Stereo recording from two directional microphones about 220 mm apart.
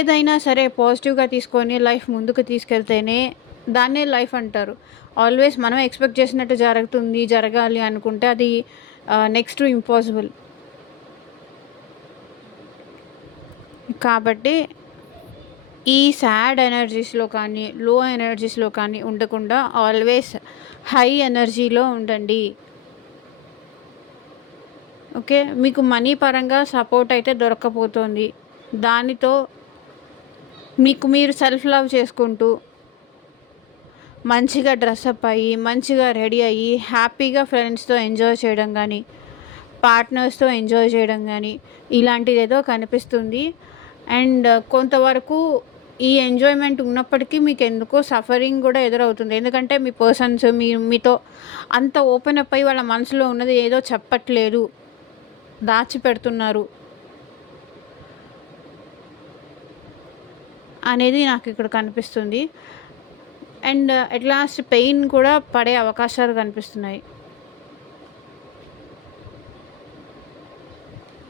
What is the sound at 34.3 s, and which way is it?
Speech, 60° left (ahead or behind).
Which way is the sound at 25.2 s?
60° left (ahead or behind).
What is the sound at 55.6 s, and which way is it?
A woman's voice, 60° left (ahead or behind).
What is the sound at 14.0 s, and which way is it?
A woman's voice, 65° left (ahead or behind).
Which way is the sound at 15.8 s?
65° left (ahead or behind).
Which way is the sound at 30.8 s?
60° left (ahead or behind).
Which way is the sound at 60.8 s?
60° left (ahead or behind).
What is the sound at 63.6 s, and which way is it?
A woman's voice, 55° left (ahead or behind).